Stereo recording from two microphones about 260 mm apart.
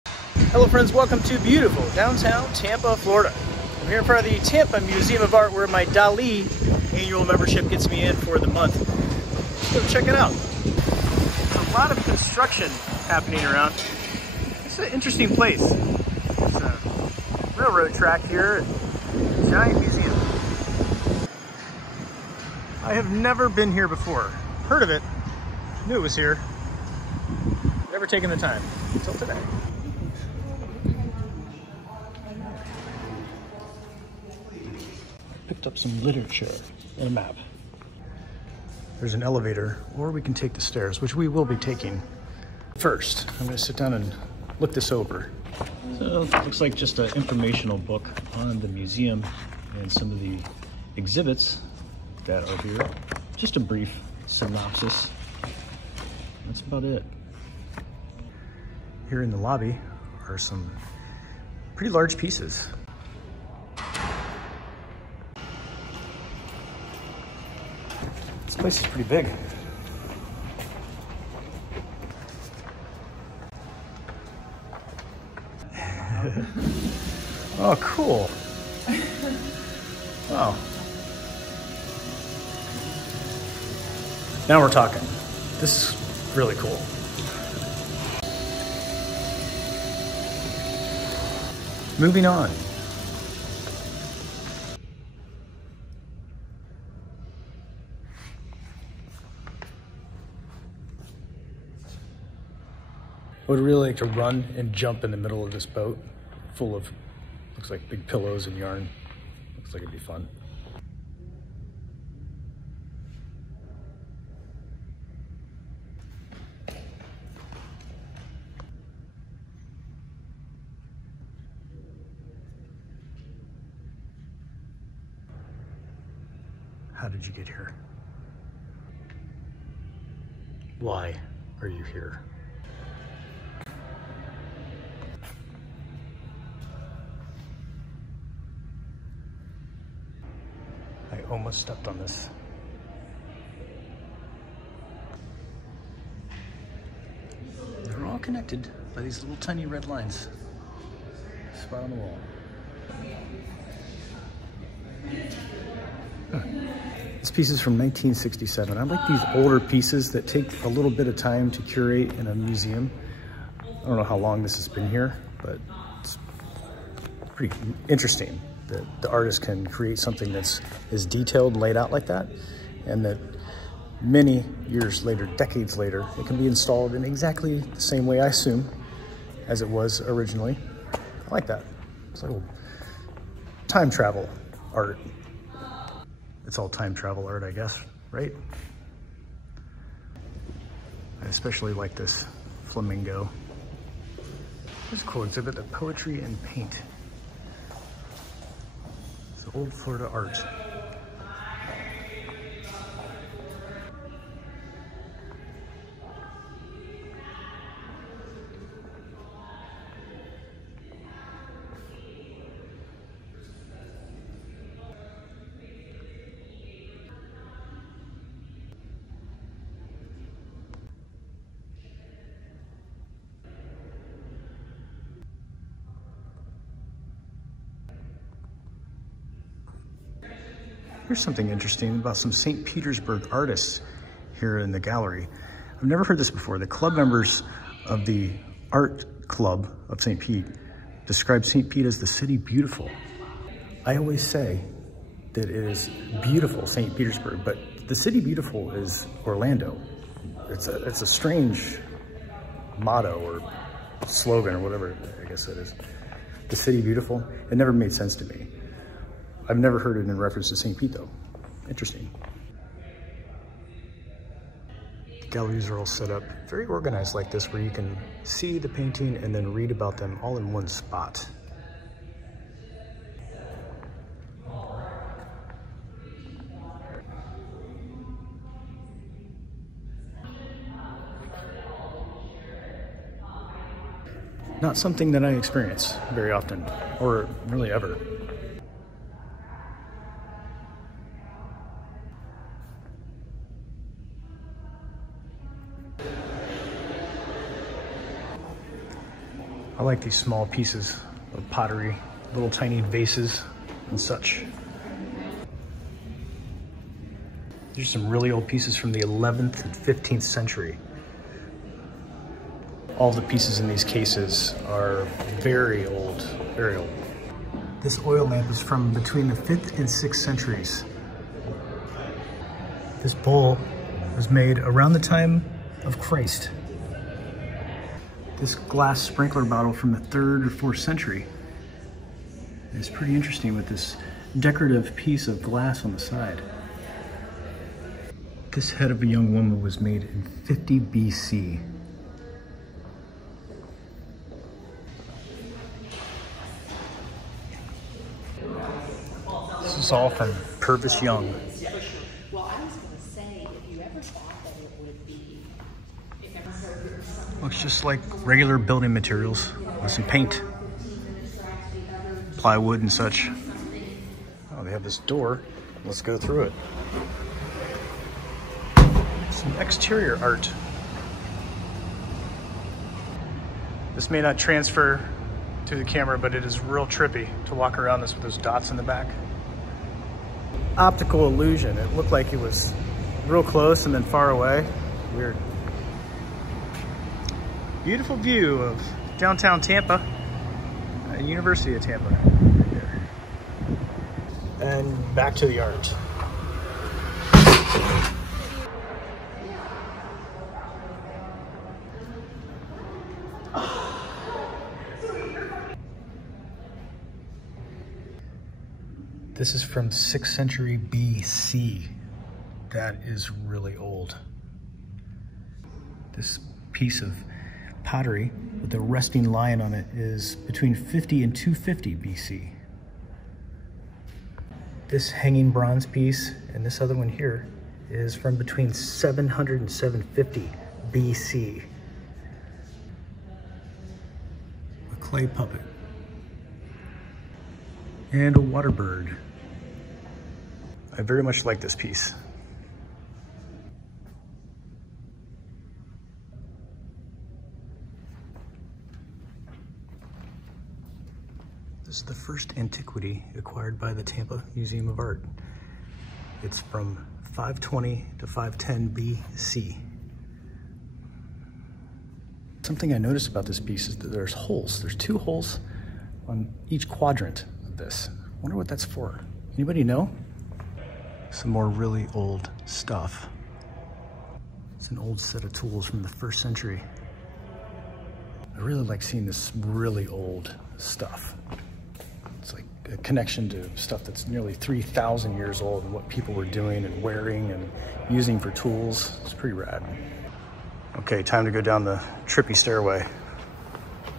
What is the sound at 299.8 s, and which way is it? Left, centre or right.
A man's voice, centre.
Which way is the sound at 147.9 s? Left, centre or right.
Centre.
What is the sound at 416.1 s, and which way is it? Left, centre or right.
Speech, centre.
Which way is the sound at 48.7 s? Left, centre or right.
Centre.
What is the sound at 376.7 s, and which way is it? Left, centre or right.
Speech, centre.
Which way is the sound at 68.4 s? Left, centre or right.
Centre.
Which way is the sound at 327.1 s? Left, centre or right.
Centre.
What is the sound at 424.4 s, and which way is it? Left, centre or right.
Speech, centre.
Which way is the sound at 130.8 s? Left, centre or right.
Centre.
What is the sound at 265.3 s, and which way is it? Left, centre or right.
Speech, centre.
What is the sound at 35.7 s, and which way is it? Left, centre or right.
Speech, centre.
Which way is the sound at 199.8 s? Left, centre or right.
Centre.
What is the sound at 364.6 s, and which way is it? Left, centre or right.
A man's voice, centre.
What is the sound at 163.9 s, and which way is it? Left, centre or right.
Speech, centre.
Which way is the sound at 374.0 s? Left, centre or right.
Centre.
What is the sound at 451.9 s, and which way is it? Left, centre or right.
Speech, centre.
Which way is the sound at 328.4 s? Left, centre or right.
Centre.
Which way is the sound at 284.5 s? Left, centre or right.
Centre.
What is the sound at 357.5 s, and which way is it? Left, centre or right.
A man's voice, centre.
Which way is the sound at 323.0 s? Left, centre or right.
Centre.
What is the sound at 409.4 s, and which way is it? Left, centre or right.
Speech, centre.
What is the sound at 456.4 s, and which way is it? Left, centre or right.
Speech, centre.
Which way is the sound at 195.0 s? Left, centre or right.
Centre.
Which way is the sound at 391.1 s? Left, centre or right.
Centre.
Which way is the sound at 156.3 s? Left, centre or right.
Centre.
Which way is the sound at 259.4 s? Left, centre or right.
Centre.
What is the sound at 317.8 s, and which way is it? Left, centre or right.
Speech, centre.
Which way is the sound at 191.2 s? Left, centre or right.
Centre.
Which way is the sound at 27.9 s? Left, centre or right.
Centre.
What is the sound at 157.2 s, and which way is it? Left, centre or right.
Speech, centre.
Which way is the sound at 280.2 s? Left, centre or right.
Centre.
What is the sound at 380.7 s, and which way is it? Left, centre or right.
Speech, centre.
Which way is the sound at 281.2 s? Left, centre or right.
Centre.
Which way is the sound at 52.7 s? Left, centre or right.
Centre.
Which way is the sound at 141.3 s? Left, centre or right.
Centre.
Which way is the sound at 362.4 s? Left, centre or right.
Centre.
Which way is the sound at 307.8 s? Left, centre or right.
Centre.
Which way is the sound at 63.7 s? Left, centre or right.
Centre.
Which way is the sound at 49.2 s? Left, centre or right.
Centre.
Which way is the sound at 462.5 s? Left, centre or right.
Centre.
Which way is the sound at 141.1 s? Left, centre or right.
Centre.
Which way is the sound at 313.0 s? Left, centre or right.
Centre.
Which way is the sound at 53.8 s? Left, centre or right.
Centre.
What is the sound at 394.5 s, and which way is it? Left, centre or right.
Speech, centre.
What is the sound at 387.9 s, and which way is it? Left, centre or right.
Speech, centre.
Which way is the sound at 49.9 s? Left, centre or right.
Centre.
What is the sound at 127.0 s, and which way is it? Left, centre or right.
Speech, centre.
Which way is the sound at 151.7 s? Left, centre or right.
Centre.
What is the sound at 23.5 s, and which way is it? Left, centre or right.
Speech, centre.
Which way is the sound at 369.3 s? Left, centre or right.
Centre.